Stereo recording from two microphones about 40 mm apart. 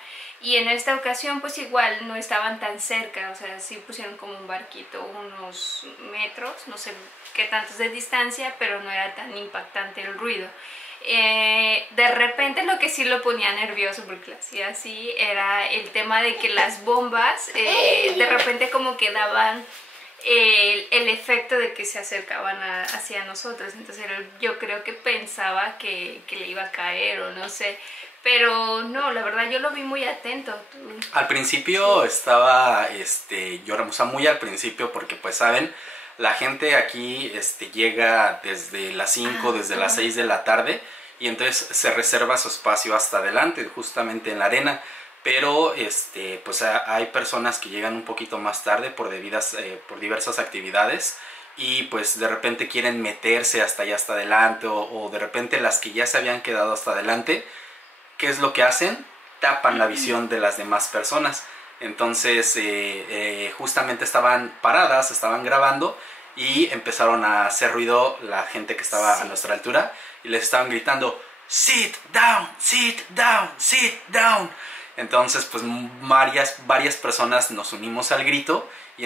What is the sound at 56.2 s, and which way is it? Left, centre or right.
Speech, right.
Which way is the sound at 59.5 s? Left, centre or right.
Centre.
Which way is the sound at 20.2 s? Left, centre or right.
Centre.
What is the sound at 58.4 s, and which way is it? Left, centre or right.
Speech, centre.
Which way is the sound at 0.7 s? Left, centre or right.
Centre.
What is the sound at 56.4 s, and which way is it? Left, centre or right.
Speech, centre.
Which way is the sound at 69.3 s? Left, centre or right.
Centre.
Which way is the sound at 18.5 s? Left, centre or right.
Centre.